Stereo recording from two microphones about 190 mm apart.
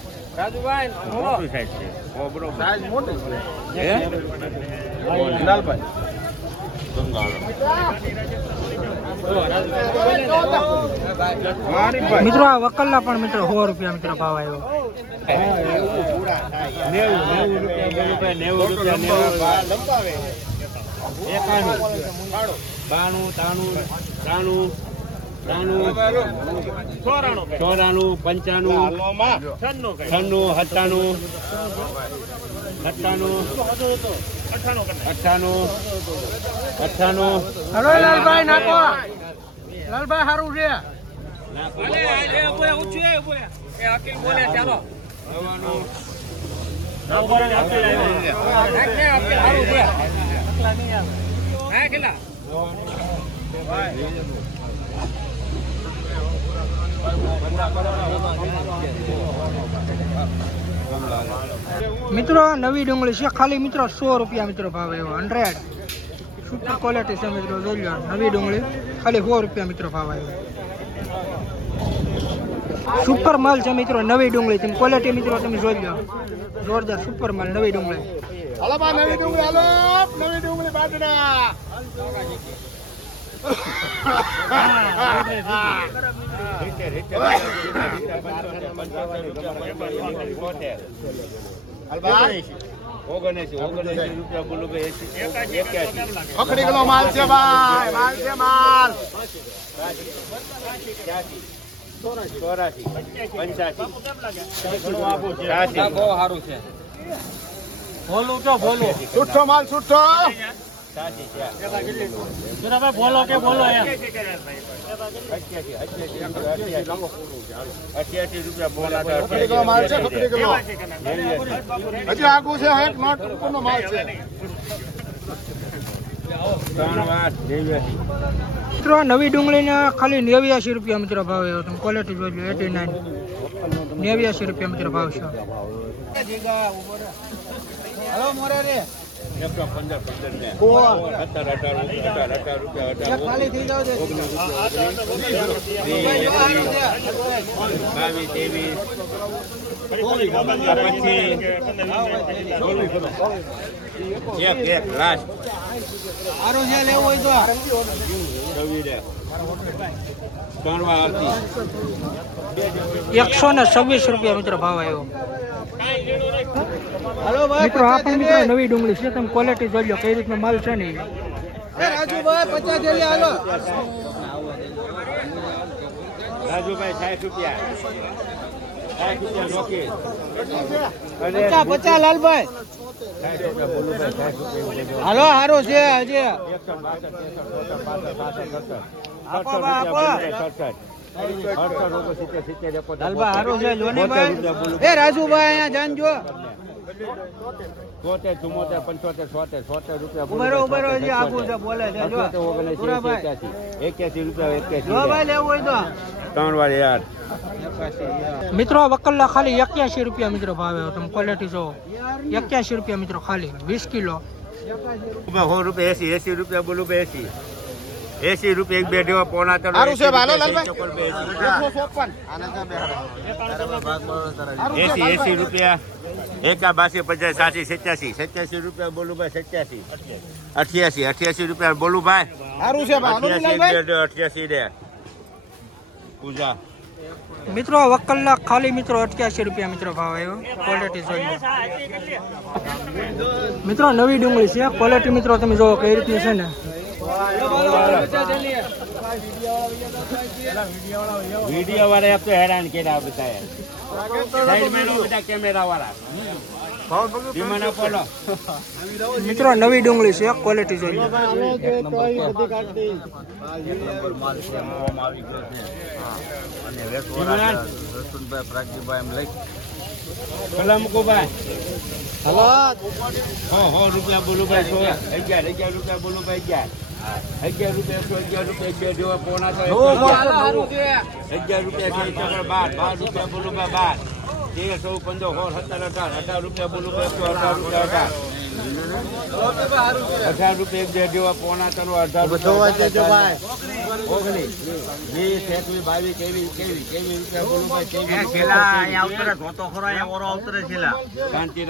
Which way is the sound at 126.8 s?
25° left (ahead or behind).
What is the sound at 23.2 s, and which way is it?
Speech, 50° right (ahead or behind).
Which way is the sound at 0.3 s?
Centre (ahead or behind).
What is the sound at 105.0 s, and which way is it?
Speech, 5° right (ahead or behind).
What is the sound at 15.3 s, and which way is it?
Speech, 50° right (ahead or behind).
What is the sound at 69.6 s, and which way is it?
Speech, 5° right (ahead or behind).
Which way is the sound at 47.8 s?
50° right (ahead or behind).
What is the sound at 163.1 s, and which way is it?
Speech, centre (ahead or behind).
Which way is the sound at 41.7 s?
55° right (ahead or behind).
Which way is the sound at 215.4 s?
15° right (ahead or behind).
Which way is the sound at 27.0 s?
50° right (ahead or behind).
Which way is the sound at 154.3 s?
25° right (ahead or behind).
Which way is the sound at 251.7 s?
35° left (ahead or behind).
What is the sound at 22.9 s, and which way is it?
Speech, 50° right (ahead or behind).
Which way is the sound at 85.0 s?
5° right (ahead or behind).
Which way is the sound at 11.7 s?
Centre (ahead or behind).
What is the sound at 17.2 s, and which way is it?
Speech, 40° right (ahead or behind).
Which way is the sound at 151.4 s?
40° left (ahead or behind).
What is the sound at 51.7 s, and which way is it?
Speech, 55° right (ahead or behind).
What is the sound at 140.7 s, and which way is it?
A man's voice, 35° left (ahead or behind).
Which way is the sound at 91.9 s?
50° right (ahead or behind).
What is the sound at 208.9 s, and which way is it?
Speech, centre (ahead or behind).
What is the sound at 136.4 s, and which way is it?
Speech, 40° right (ahead or behind).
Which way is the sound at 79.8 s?
35° right (ahead or behind).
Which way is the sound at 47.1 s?
30° right (ahead or behind).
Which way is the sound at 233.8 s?
30° right (ahead or behind).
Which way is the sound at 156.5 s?
40° right (ahead or behind).